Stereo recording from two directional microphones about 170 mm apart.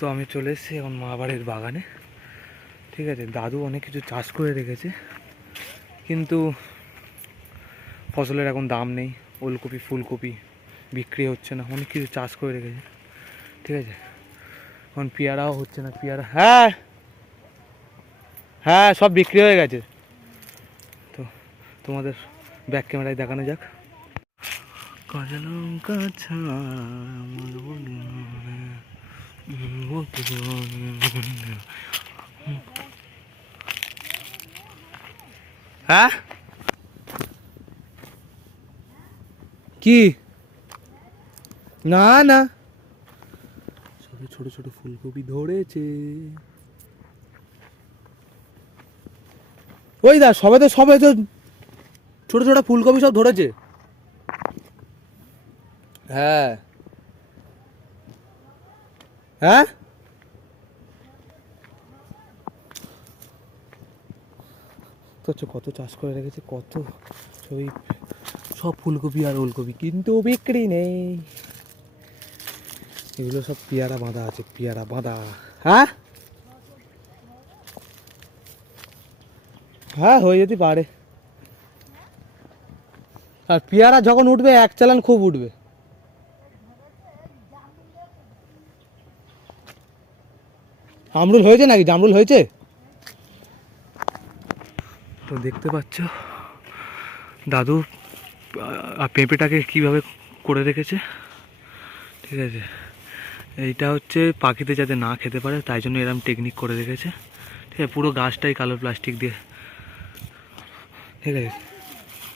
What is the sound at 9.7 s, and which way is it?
Speech, 15° right (ahead or behind).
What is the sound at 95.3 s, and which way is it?
Speech, 15° right (ahead or behind).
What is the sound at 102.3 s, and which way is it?
Speech, 5° right (ahead or behind).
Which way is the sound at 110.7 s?
20° right (ahead or behind).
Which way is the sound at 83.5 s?
70° right (ahead or behind).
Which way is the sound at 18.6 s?
5° right (ahead or behind).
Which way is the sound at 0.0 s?
Centre (ahead or behind).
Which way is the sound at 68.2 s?
35° right (ahead or behind).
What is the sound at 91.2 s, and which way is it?
A man's voice, 40° right (ahead or behind).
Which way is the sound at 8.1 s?
10° right (ahead or behind).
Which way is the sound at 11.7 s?
10° right (ahead or behind).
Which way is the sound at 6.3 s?
15° right (ahead or behind).